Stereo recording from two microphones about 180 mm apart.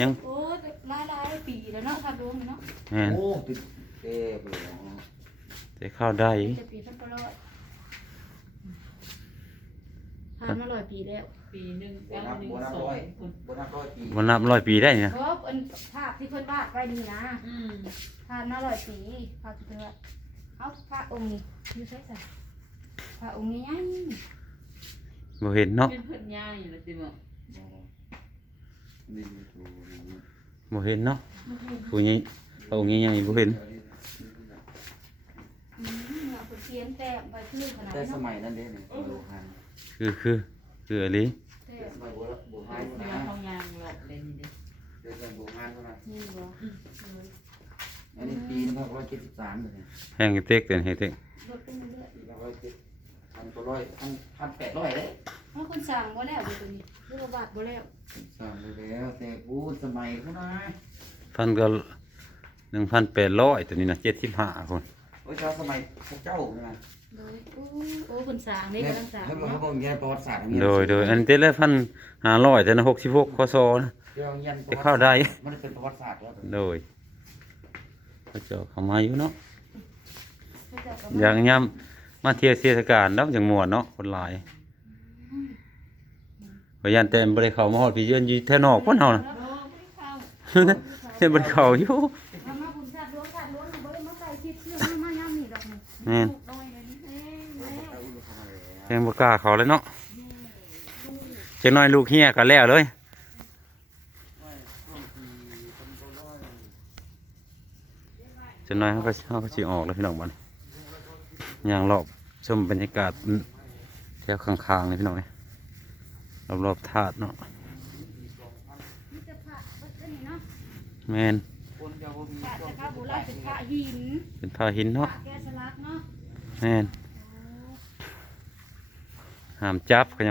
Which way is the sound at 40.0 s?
Centre (ahead or behind).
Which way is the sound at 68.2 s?
70° right (ahead or behind).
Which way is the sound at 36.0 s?
Centre (ahead or behind).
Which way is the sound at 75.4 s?
55° right (ahead or behind).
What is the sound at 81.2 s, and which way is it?
A man's voice, 10° right (ahead or behind).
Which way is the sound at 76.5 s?
5° right (ahead or behind).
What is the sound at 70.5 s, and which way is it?
A man's voice, 5° right (ahead or behind).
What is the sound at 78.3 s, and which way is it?
Speech, 25° right (ahead or behind).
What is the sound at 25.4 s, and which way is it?
Speech, 5° left (ahead or behind).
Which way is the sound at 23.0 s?
Centre (ahead or behind).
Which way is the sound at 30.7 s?
20° right (ahead or behind).